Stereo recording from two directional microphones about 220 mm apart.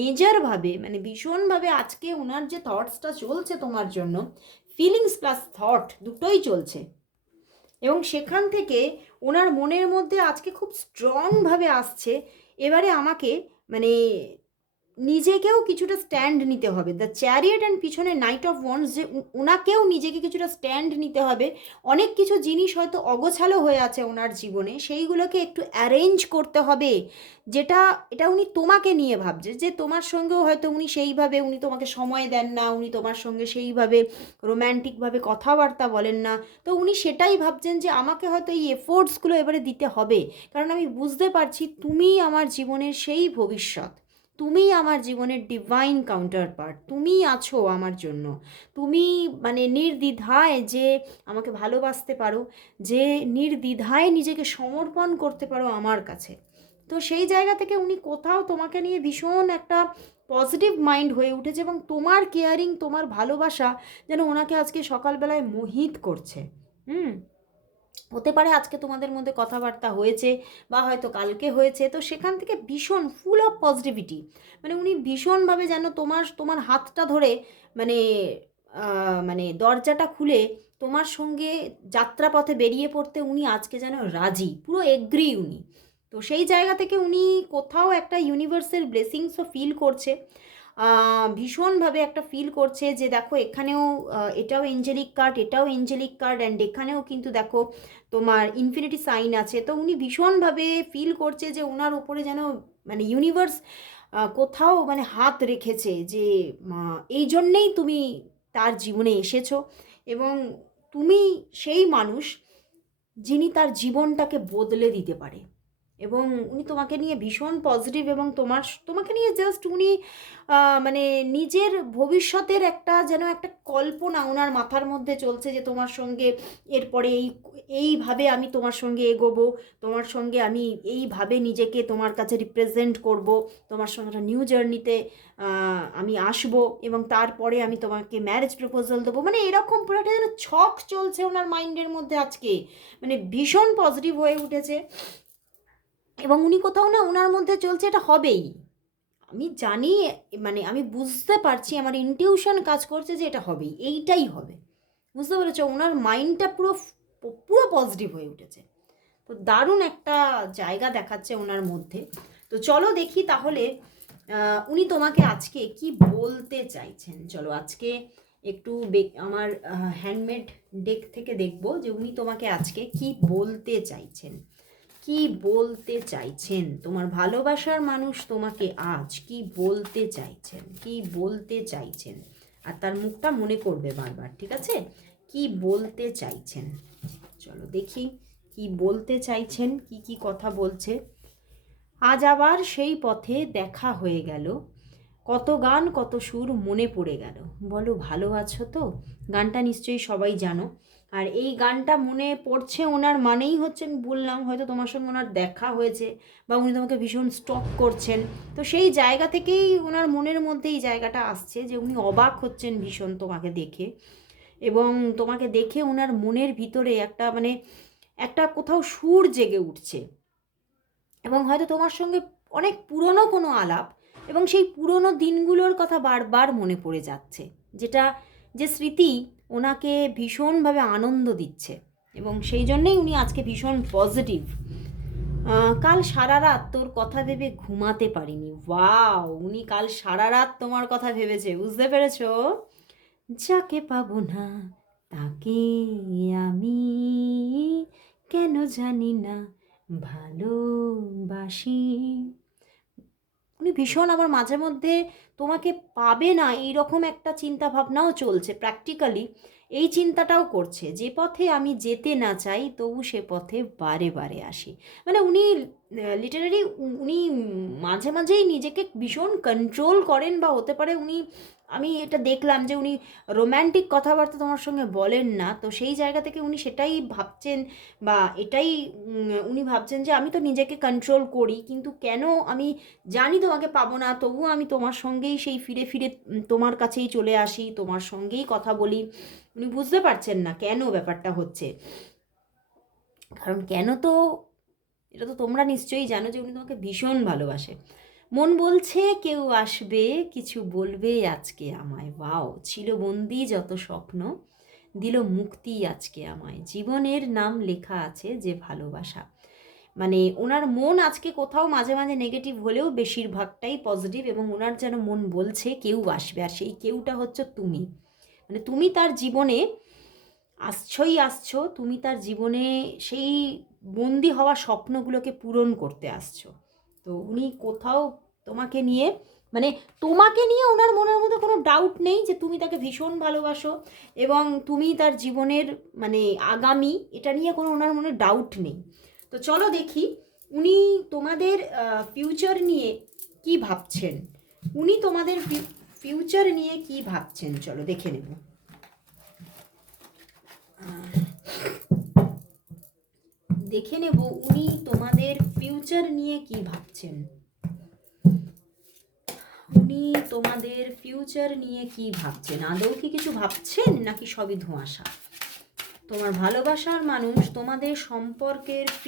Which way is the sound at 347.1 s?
45° right (ahead or behind).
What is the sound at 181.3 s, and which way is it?
Speech, 50° right (ahead or behind).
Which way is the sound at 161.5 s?
40° right (ahead or behind).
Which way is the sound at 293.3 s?
35° right (ahead or behind).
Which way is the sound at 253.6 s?
40° right (ahead or behind).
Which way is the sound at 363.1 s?
45° right (ahead or behind).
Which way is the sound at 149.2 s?
35° right (ahead or behind).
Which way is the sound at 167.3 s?
45° right (ahead or behind).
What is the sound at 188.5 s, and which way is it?
Speech, 35° right (ahead or behind).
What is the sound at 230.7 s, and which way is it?
A woman's voice, 40° right (ahead or behind).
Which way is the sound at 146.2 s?
45° right (ahead or behind).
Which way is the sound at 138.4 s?
35° right (ahead or behind).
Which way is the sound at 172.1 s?
40° right (ahead or behind).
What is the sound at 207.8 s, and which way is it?
A woman's voice, 40° right (ahead or behind).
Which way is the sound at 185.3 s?
50° right (ahead or behind).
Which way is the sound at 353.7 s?
50° right (ahead or behind).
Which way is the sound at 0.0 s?
40° right (ahead or behind).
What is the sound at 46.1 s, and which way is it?
A woman's voice, 40° right (ahead or behind).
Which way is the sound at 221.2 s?
40° right (ahead or behind).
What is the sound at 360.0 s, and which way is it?
Speech, 50° right (ahead or behind).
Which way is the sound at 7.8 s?
25° right (ahead or behind).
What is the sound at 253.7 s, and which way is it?
A woman's voice, 40° right (ahead or behind).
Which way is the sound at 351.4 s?
45° right (ahead or behind).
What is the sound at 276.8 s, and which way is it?
A woman's voice, 35° right (ahead or behind).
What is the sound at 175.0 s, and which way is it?
Speech, 50° right (ahead or behind).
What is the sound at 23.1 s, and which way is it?
A woman's voice, 35° right (ahead or behind).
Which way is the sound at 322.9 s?
40° right (ahead or behind).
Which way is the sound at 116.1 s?
50° right (ahead or behind).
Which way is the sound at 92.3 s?
40° right (ahead or behind).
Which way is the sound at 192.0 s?
40° right (ahead or behind).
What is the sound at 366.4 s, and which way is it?
Speech, 50° right (ahead or behind).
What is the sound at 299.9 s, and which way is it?
A woman's voice, 40° right (ahead or behind).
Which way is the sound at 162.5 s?
50° right (ahead or behind).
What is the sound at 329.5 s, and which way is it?
A woman's voice, 20° right (ahead or behind).